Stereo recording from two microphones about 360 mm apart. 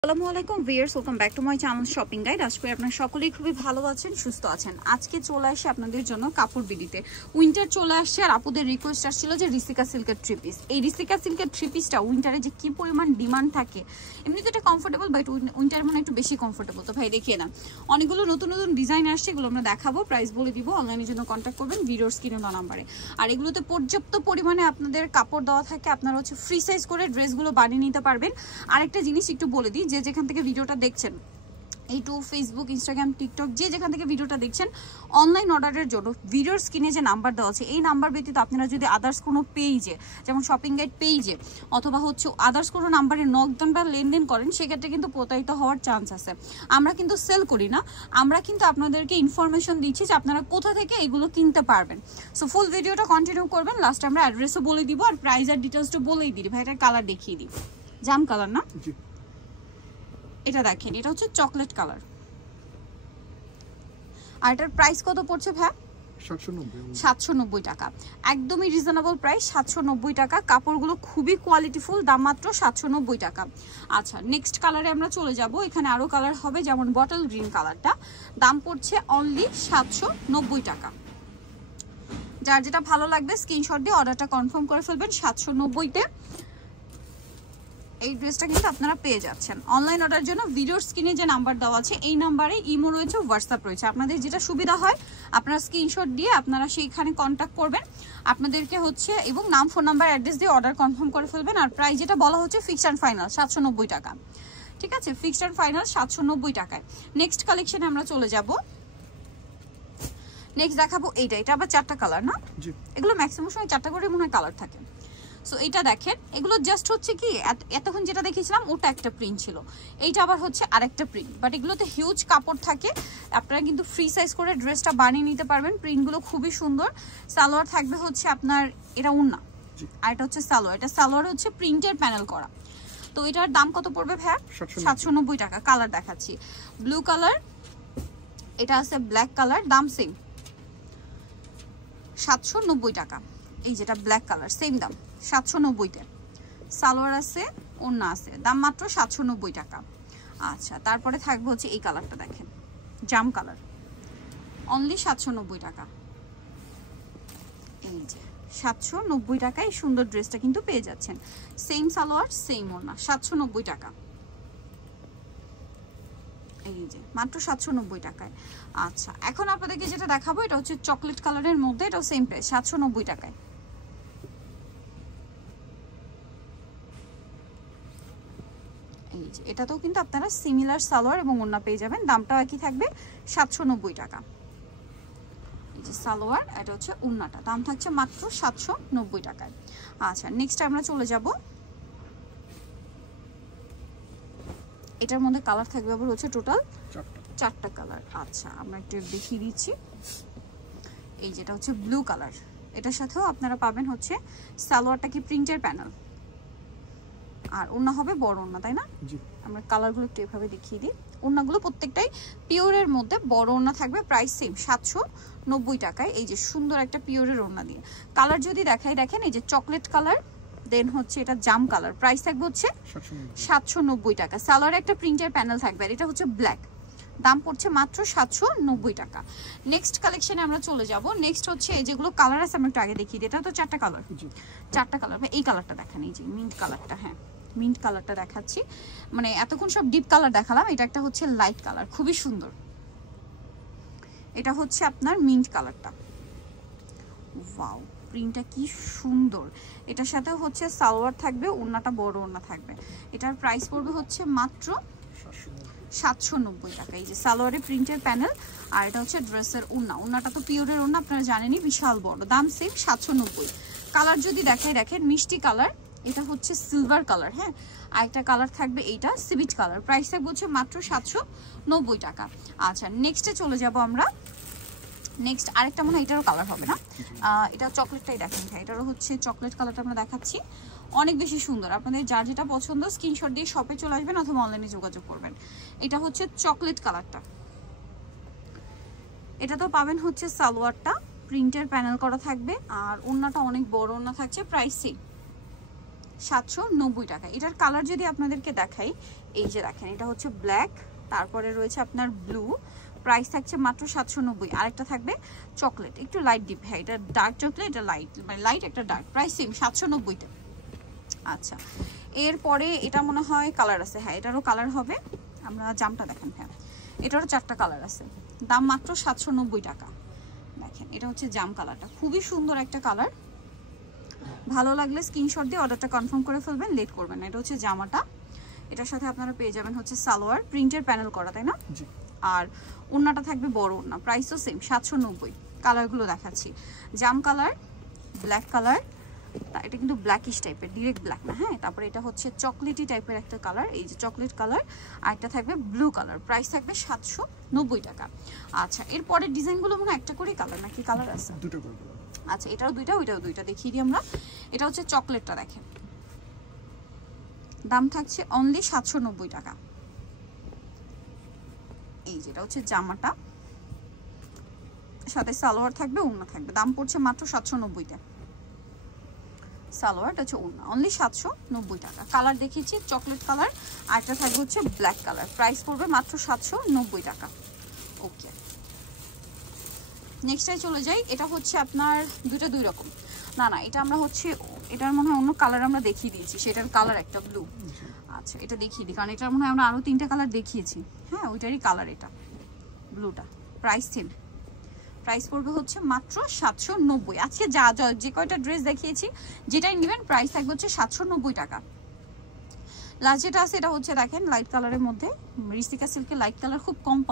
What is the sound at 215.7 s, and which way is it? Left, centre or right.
A woman's voice, centre.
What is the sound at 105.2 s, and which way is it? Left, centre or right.
Speech, centre.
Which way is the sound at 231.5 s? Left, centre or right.
Centre.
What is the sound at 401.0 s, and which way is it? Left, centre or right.
Speech, right.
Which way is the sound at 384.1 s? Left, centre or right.
Centre.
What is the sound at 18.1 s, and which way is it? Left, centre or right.
A woman's voice, centre.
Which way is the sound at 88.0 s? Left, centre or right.
Centre.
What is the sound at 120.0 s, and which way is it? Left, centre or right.
Speech, centre.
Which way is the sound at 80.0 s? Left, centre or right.
Right.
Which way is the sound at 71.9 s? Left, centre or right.
Centre.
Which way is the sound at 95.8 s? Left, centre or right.
Centre.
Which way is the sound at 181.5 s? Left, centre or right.
Centre.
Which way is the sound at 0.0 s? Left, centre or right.
Centre.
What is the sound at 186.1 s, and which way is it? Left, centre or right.
A woman's voice, right.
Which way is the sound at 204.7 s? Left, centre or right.
Centre.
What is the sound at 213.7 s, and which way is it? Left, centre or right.
A woman's voice, centre.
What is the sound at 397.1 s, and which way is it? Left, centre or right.
A woman's voice, centre.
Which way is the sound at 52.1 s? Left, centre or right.
Centre.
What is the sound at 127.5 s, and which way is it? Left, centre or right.
A woman's voice, centre.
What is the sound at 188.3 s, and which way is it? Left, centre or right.
A woman's voice, centre.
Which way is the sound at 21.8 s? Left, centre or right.
Centre.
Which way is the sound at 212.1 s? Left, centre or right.
Centre.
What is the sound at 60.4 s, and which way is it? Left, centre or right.
A woman's voice, centre.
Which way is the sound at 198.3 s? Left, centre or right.
Centre.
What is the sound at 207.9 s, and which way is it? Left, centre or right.
A woman's voice, right.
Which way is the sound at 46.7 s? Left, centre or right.
Centre.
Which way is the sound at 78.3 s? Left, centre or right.
Centre.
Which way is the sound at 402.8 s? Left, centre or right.
Centre.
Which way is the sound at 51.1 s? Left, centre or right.
Right.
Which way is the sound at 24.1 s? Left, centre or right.
Centre.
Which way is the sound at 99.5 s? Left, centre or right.
Centre.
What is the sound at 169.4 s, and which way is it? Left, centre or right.
A woman's voice, centre.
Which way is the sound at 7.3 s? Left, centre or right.
Centre.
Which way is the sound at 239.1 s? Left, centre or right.
Centre.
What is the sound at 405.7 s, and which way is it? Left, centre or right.
A woman's voice, right.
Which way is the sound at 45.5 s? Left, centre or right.
Right.